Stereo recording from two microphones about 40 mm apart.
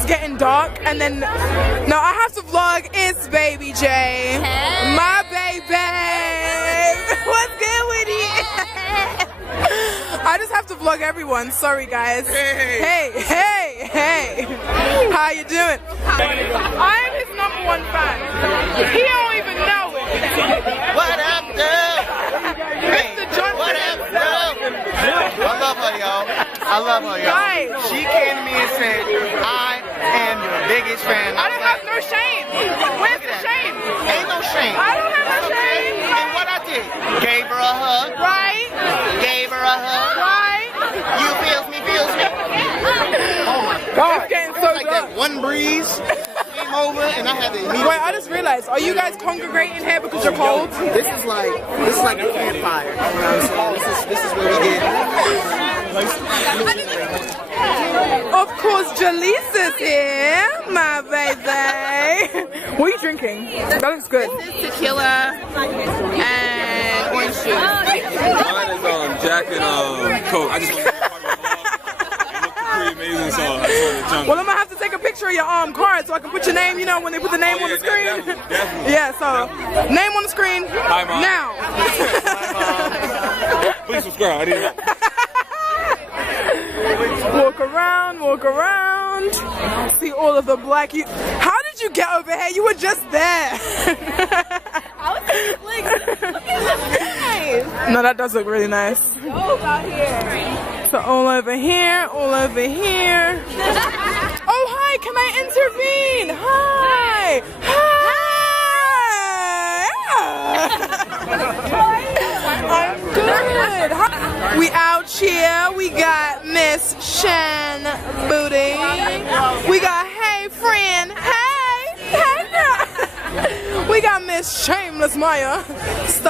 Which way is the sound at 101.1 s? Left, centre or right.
Left.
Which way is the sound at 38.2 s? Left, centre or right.
Centre.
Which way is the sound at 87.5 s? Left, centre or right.
Left.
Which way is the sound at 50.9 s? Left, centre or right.
Left.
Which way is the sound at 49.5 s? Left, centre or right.
Right.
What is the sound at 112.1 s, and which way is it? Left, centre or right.
Chatter, centre.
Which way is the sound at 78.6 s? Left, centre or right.
Centre.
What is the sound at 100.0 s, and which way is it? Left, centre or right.
A woman's voice, left.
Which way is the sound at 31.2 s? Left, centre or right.
Centre.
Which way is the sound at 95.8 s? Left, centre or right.
Left.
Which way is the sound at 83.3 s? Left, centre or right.
Right.